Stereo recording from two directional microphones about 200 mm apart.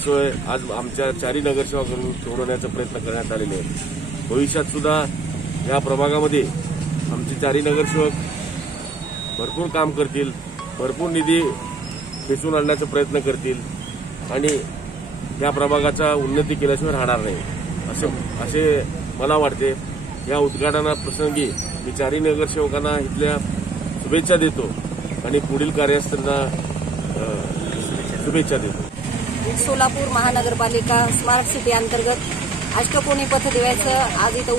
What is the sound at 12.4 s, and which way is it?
Speech, 30° left (ahead or behind).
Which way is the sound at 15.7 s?
30° left (ahead or behind).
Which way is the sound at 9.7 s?
30° left (ahead or behind).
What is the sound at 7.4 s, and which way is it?
Speech, 35° left (ahead or behind).